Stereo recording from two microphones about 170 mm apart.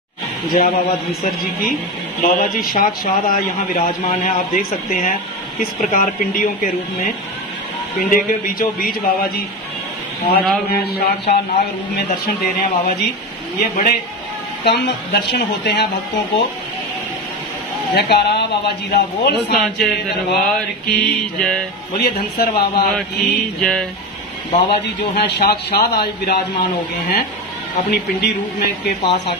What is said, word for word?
जय बाबा धनसर जी की। बाबा जी साक्षात यहाँ विराजमान है। आप देख सकते हैं किस प्रकार पिंडियों के रूप में, पिंडी के बीचों बीच बाबा जी आज साक्षात नाग रूप में दर्शन दे रहे हैं। बाबा जी ये बड़े कम दर्शन होते हैं भक्तों को। जयकारा बाबा जी दा बोल सांचे दरबार की जय, बोलिए धनसर बाबा की जय। बाबा जी जो है साक्षात आज विराजमान हो गए हैं अपनी पिंडी रूप में के पास आकर।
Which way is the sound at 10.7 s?
65° left (ahead or behind).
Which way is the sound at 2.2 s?
55° left (ahead or behind).